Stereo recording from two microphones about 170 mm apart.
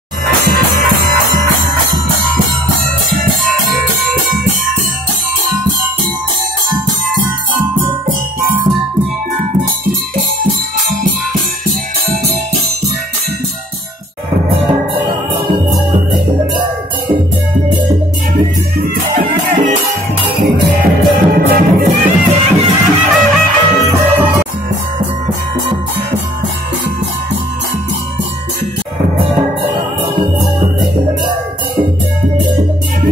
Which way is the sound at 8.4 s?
55° right (ahead or behind).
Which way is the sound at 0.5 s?
60° right (ahead or behind).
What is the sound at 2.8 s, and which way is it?
Music, 55° right (ahead or behind).